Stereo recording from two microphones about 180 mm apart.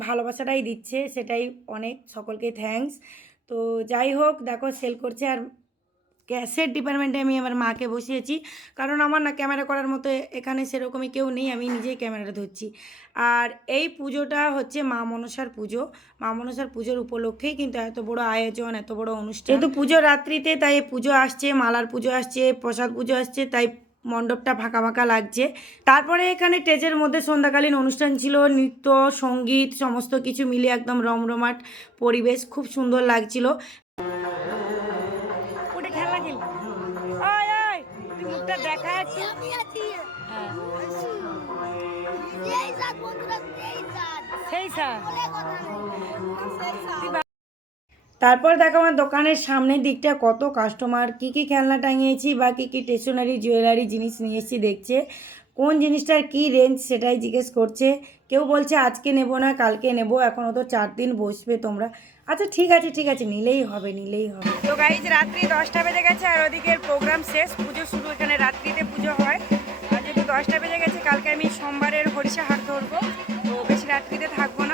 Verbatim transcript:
ভালোবাসাটাই দিচ্ছে, সেটাই অনেক, সকলকে থ্যাঙ্কস। তো যাই হোক, দেখো সেল করছে। আর ক্যাশের ডিপার্টমেন্টে আমি আমার মাকে বসিয়েছি, কারণ আমার না ক্যামেরা করার মতো এখানে সেরকমই কেউ নেই, আমি নিজেই ক্যামেরাটা ধরছি। আর এই পুজোটা হচ্ছে মা মনসার পুজো, মা মনসার পুজোর উপলক্ষেই কিন্তু এত বড় আয়োজন, এত বড় অনুষ্ঠান। যেহেতু পুজো রাত্রিতে, তাই পুজো আসছে, মালার পুজো আসছে, প্রসাদ পুজো আসছে, তাই মণ্ডপটা ফাঁকা ফাঁকা লাগছে। তারপরে এখানে স্টেজের মধ্যে সন্ধ্যাকালীন অনুষ্ঠান ছিল, নৃত্য সঙ্গীত সমস্ত কিছু মিলে একদম রমরমাট পরিবেশ, খুব সুন্দর লাগছিল। দেখা তারপর দেখো আমার দোকানের সামনের দিকটা কত কাস্টমার, কি কি খেলনা টাঙিয়েছি বা কী কী স্টেশনারি জুয়েলারি জিনিস নিয়ে এসেছি দেখছে, কোন জিনিসটার কি রেঞ্জ সেটাই জিজ্ঞেস করছে। কেউ বলছে আজকে নেব না কালকে নেব, এখনও তো চার দিন বসবে তোমরা। আচ্ছা ঠিক আছে ঠিক আছে, নিলেই হবে নিলেই হবে। তো গাইজ রাত্রি দশটা বেজে গেছে, আর ওদিকের প্রোগ্রাম শেষ, পুজো শুরু। এখানে রাত্রিতে পুজো হয়, আর যেহেতু দশটা বেজে গেছে, কালকে আমি সোমবারের হরিষা হাট ধরবো, তো বেশি রাত্রিতে থাকবো না।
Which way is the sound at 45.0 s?
15° left (ahead or behind).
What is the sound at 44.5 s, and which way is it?
Speech, 5° right (ahead or behind).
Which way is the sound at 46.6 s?
15° right (ahead or behind).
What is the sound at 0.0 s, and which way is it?
Speech, 10° right (ahead or behind).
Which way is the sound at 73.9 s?
Centre (ahead or behind).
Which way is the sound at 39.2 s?
25° left (ahead or behind).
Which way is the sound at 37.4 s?
10° right (ahead or behind).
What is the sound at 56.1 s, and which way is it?
A woman's voice, 15° right (ahead or behind).